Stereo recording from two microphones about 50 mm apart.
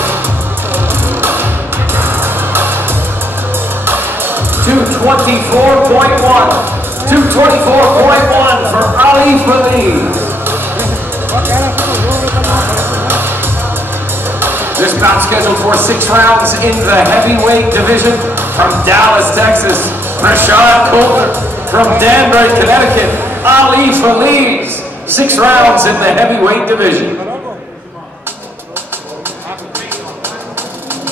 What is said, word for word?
two twenty-four point one. two twenty-four point one for Ali Feliz. This bout scheduled for six rounds in the heavyweight division. From Dallas, Texas, Rashad Coulter. From Danbury, Connecticut, Ali Feliz. Six rounds in the heavyweight division.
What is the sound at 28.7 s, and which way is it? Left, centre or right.
Vehicle, right.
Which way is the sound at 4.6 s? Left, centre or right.
Right.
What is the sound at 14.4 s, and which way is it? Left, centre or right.
Music, right.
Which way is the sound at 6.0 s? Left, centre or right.
Right.